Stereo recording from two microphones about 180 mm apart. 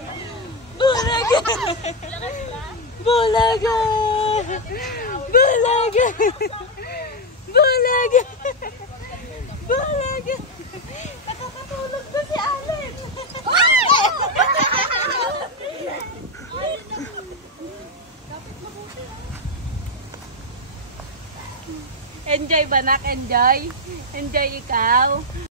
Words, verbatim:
Bulaga! Bulaga! Bulaga! Bulaga! Bulaga! Nakakatulog na si Allen! Enjoy ba, nak? Enjoy? Enjoy ikaw?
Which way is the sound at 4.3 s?
40° left (ahead or behind).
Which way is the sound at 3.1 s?
30° left (ahead or behind).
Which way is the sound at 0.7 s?
25° left (ahead or behind).